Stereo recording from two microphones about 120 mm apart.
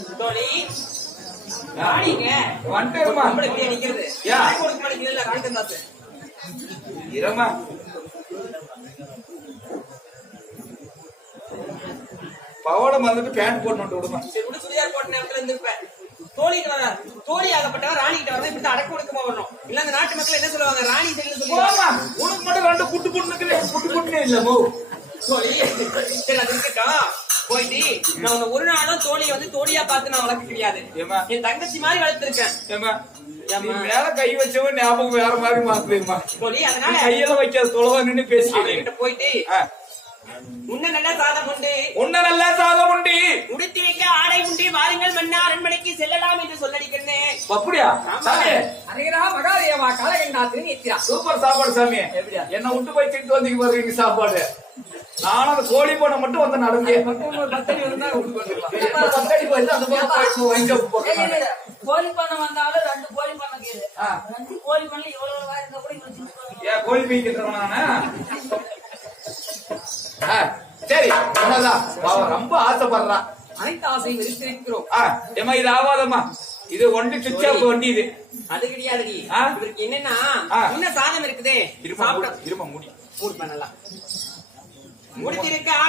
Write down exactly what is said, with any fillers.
இரமா பவளம் வந்துட்டு பேண்ட் போட்டு விடுமா சுடிதார் போட்ட நேரத்துல இருந்திருப்பேன். தோழிக்கு தோழி ஆகப்பட்டவன் ராணி கிட்ட வரணும், இப்படி அடக்க ஒடுக்கமா வரணும். இல்ல அந்த நாட்டு மக்கள் என்ன சொல்லுவாங்க, ராணி சைடுல சொல்லுவாங்க உனக்கு மட்டும் ரெண்டு குட்டு குட்டுன்னு குட்டு குட்டுனே இல்ல போ தோழி. சரி அது இருக்கட்டும், போயிட்டு நான் உன்னை ஒரு நாளும் தோழியை வந்து தோழியா பார்த்து நான் வளர்க்க கிடையாது, என் தங்கச்சி மாதிரி வளர்த்திருக்கேன். மேல கை வச்சவன் ஞாபகம் வேற மாதிரி மாத்துமா தோழி, அதனால கையில வைக்காத தொலைவான்னு பேசி போயிட்டு உன்ன நல்ல சாதம் உண்டு உன்ன நல்ல சாதம் உண்டு உடுத்தி வைக்க ஆடை உண்டு, வாருங்கள் மன்னா அரண்மனைக்கு செல்லலாம் என்று சொல்லடிக்கிறேன். அப்படியா அரைகிறா மகாதேவா காலகண்டா திருநீத்தியா சூப்பர் சாப்பாடு சாமி. எப்படியா என்ன விட்டு போய் திட்டு வந்து வருவீங்க சாப்பாடு? நானும் அந்த கோழி போன மட்டும் வந்து நடந்து பத்தடி வந்தா பத்தடி போயிட்டு அந்த கோழி பண்ண வந்தாலும் ரெண்டு கோழி பண்ண கேடு, ரெண்டு கோழி பண்ணல எவ்வளவு இருந்தா கூட ஏன் கோழி பீக்கிறவனா? சரி ரொம்ப ஆசைப்படுறான், அனைத்து ஆசையும் விரித்திருக்கிறோம். ஏமா இது ஆவாதம்மா, இது ஒன்று சுவிட்ச் ஆஃப் வண்டி, இது அது கிடையாது. இவருக்கு என்னன்னா என்ன சாதம் இருக்குதே, இருமா மூடி மூடி பண்ணலாம் முடித்திருக்க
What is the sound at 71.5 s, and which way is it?
A man's voice, centre (ahead or behind).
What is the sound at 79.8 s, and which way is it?
A woman's voice, 25° left (ahead or behind).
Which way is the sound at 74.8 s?
5° right (ahead or behind).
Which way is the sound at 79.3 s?
5° left (ahead or behind).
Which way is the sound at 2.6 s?
5° right (ahead or behind).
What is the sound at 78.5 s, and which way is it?
A woman's voice, 25° left (ahead or behind).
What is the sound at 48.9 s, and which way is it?
A woman's voice, 25° right (ahead or behind).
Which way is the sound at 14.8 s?
30° left (ahead or behind).